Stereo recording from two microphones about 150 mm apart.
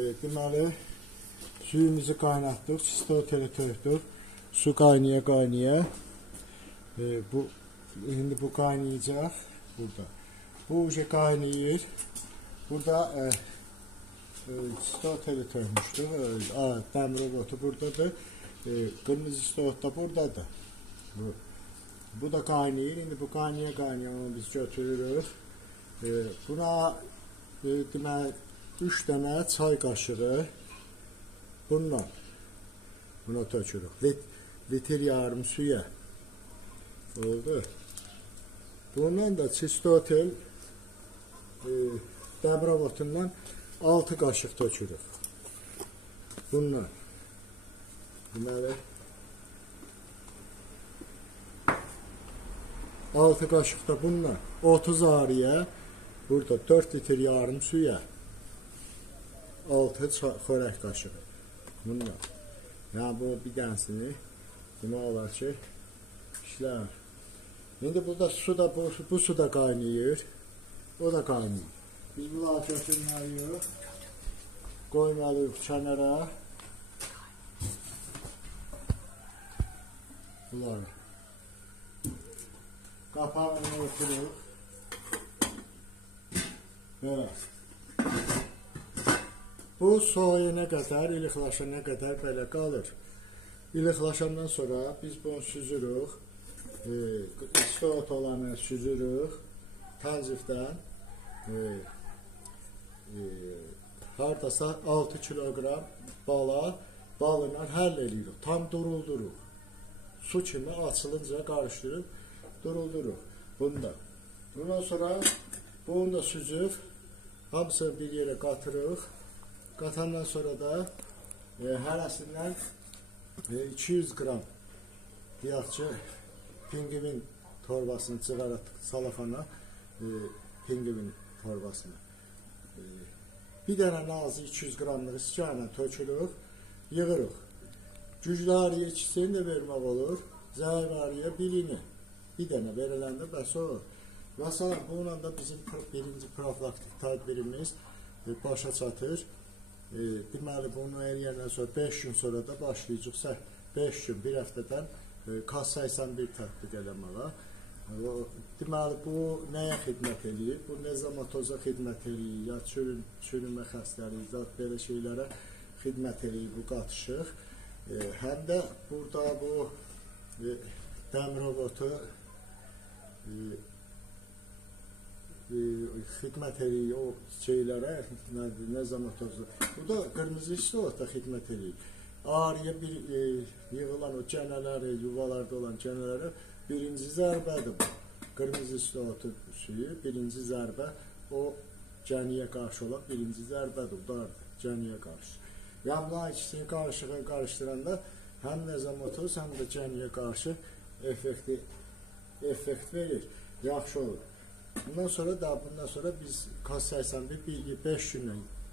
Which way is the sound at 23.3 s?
35° left (ahead or behind).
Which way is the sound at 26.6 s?
30° left (ahead or behind).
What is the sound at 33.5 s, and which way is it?
Speech, 35° left (ahead or behind).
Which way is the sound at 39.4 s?
30° left (ahead or behind).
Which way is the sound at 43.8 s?
30° left (ahead or behind).